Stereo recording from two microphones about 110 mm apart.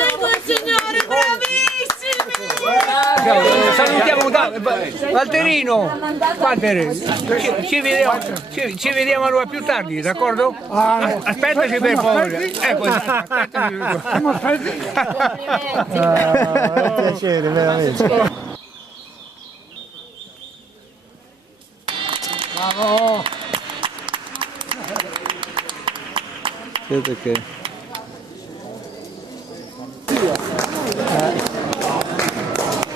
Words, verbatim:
Signori, bravissimi! Salutiamo Valterino, Valterino, ci, ci, vediamo, ci, ci vediamo allora più tardi, d'accordo? Aspettaci per favore. Ecco, aspettaci per favore. Un piacere, veramente. Bravo! Vedete che...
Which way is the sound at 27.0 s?
50° right (ahead or behind).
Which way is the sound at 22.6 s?
45° left (ahead or behind).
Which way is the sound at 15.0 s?
Centre (ahead or behind).